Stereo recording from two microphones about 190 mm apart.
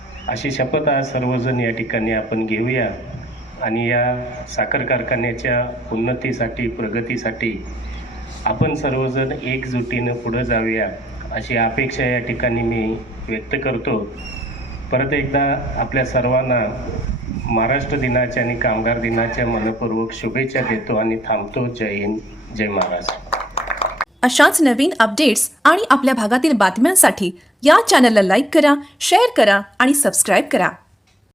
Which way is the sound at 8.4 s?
60° left (ahead or behind).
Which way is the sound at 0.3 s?
70° left (ahead or behind).